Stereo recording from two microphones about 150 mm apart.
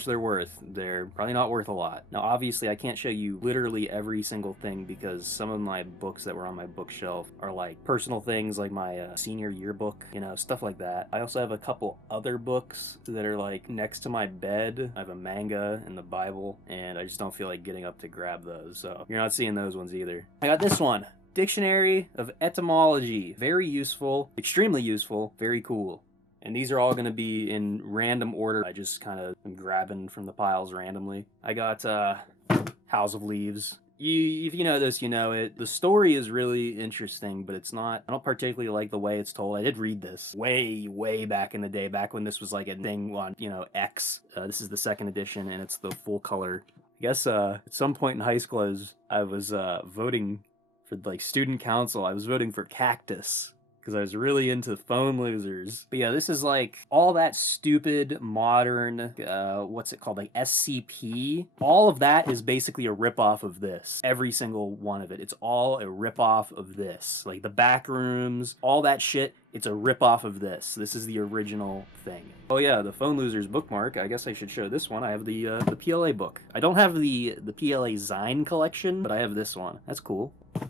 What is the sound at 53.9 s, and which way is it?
Speech, 35° right (ahead or behind).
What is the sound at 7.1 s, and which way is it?
Speech, 20° right (ahead or behind).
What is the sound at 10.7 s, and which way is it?
Speech, 50° right (ahead or behind).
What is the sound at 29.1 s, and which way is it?
Speech, 40° right (ahead or behind).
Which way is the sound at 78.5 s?
20° right (ahead or behind).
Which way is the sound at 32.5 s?
Centre (ahead or behind).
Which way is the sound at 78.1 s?
35° right (ahead or behind).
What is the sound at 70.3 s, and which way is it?
Speech, 15° right (ahead or behind).